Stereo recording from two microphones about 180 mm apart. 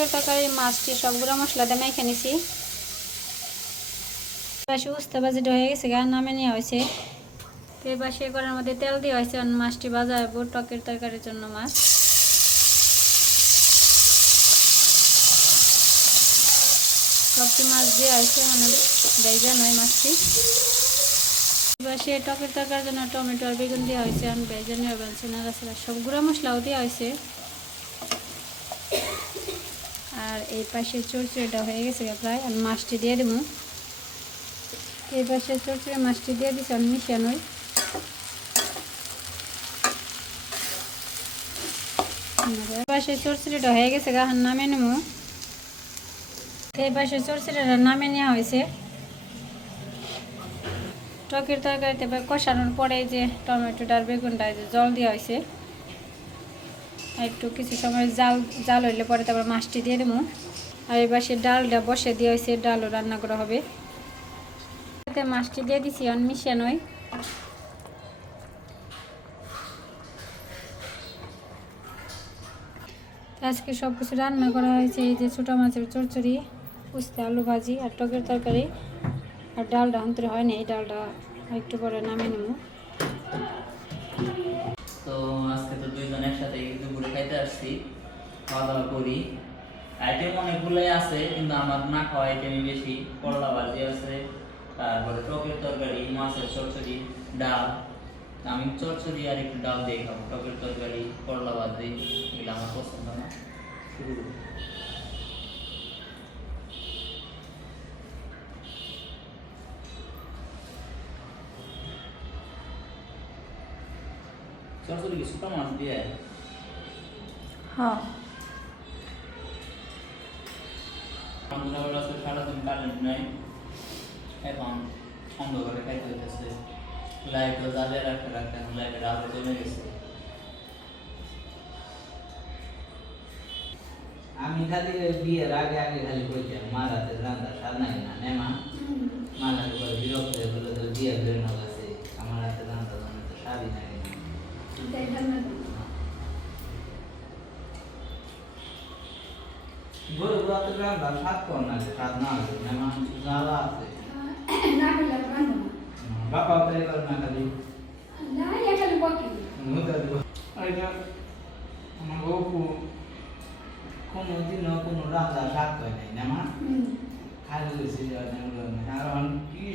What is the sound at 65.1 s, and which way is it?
A woman's voice, 5° left (ahead or behind).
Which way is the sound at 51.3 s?
Centre (ahead or behind).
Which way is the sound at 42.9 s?
Centre (ahead or behind).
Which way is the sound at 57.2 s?
Centre (ahead or behind).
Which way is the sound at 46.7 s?
Centre (ahead or behind).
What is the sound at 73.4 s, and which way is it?
A woman's voice, centre (ahead or behind).